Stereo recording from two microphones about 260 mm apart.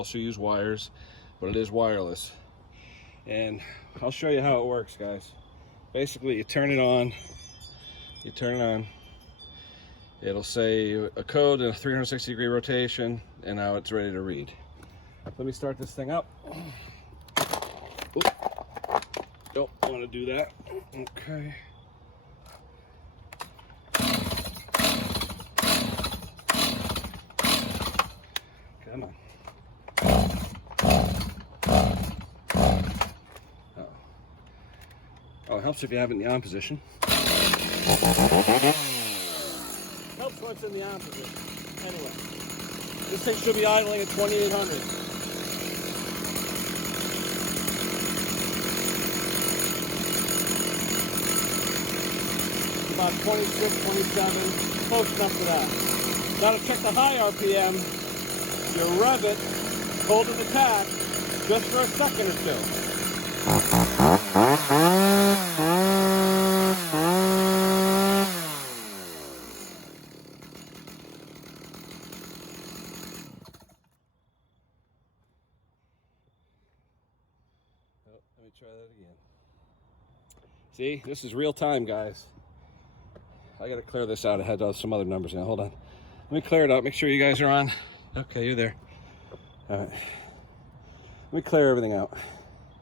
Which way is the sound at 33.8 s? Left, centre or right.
Left.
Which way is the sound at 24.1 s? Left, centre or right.
Left.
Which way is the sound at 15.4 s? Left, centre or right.
Centre.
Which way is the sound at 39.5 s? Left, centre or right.
Centre.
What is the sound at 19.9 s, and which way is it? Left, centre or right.
Speech, left.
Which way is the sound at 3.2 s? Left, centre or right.
Left.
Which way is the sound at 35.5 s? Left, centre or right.
Left.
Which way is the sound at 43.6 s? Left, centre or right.
Left.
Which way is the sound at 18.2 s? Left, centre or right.
Centre.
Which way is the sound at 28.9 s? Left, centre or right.
Left.